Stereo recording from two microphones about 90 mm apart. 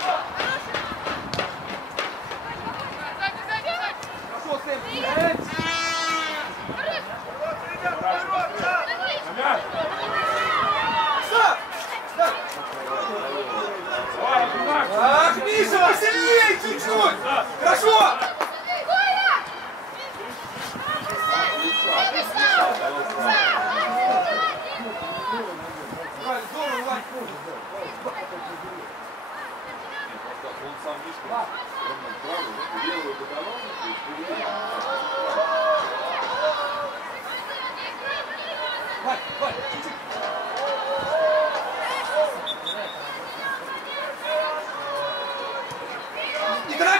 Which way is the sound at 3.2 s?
Centre (ahead or behind).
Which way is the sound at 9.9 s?
5° right (ahead or behind).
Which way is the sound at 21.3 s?
35° right (ahead or behind).